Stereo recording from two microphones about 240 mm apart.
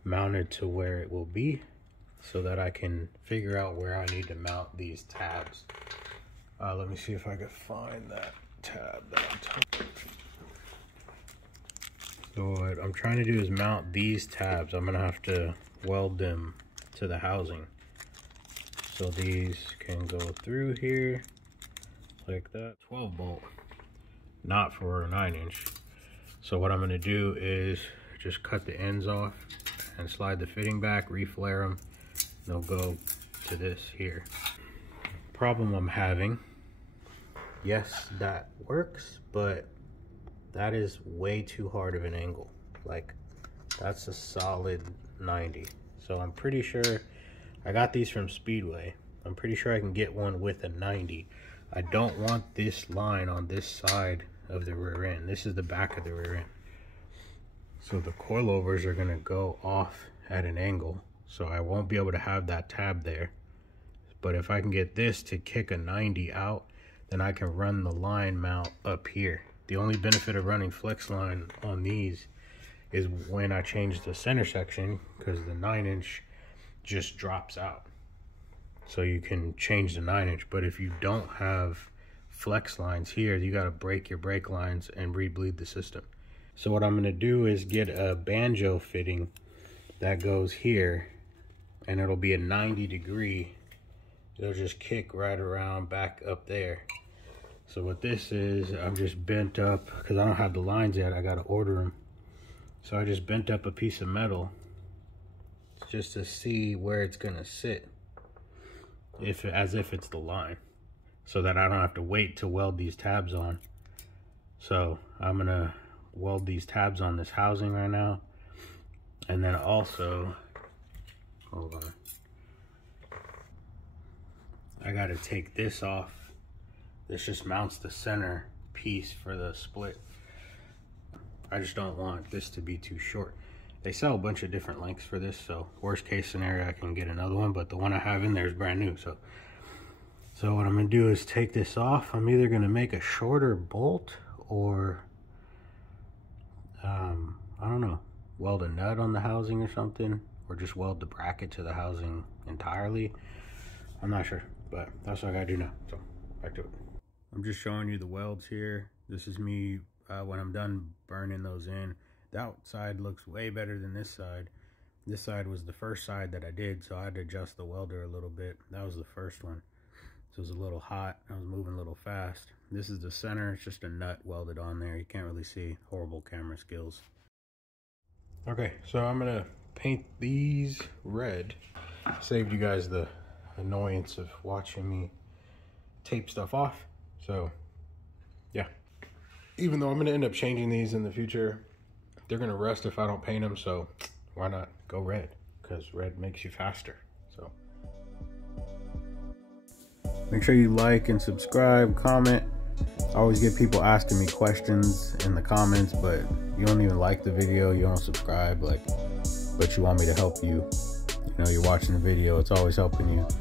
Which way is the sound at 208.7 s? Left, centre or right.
Centre.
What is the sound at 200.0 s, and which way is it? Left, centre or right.
Music, centre.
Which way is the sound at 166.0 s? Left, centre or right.
Centre.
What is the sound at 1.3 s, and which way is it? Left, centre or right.
Speech, centre.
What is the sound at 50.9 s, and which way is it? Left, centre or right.
Speech, centre.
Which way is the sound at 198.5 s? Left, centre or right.
Centre.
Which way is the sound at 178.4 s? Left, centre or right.
Centre.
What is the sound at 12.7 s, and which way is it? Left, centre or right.
Speech, centre.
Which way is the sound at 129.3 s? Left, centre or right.
Centre.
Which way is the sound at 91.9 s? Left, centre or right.
Right.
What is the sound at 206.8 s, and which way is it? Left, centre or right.
Speech, centre.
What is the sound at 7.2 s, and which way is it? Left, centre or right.
Speech, centre.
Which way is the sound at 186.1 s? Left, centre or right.
Centre.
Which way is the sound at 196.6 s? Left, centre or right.
Centre.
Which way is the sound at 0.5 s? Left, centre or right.
Right.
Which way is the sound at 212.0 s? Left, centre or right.
Left.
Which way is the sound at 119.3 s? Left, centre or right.
Centre.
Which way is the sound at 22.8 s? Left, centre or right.
Centre.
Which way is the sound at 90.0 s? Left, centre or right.
Right.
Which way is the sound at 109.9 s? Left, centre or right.
Centre.